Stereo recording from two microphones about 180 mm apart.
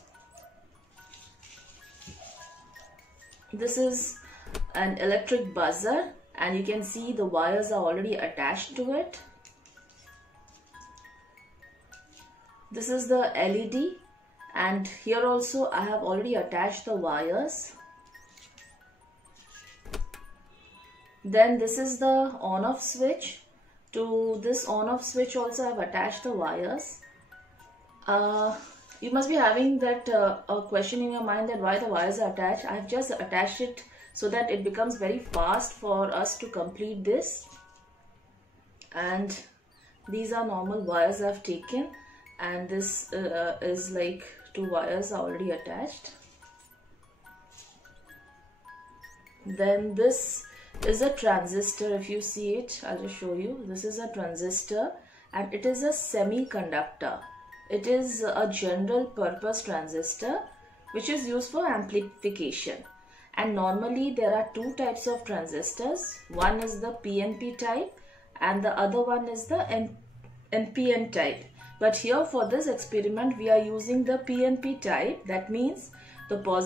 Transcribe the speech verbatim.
This is an electric buzzer, and you can see the wires are already attached to it. This is the L E D, and here also I have already attached the wires. Then this is the on off switch. To this on off switch also I have attached the wires. Uh, you must be having that uh, a question in your mind that why the wires are attached. I have just attached it so that it becomes very fast for us to complete this. And these are normal wires I have taken, and this uh, is like two wires are already attached. Then this is a transistor. If you see it, I'll just show you. This is a transistor, and it is a semiconductor. It is a general purpose transistor which is used for amplification. And normally there are two types of transistors. One is the P N P type and the other one is the N P N type. But here for this experiment we are using the P N P type. That means the positive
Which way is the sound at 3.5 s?
10° right (ahead or behind).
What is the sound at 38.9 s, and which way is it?
Speech, 10° right (ahead or behind).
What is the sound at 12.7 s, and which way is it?
A woman's voice, 10° right (ahead or behind).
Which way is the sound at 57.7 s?
10° right (ahead or behind).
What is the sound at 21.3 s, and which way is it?
A woman's voice, 10° right (ahead or behind).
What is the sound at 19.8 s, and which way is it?
Music, centre (ahead or behind).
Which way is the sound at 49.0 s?
5° right (ahead or behind).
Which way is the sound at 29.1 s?
15° right (ahead or behind).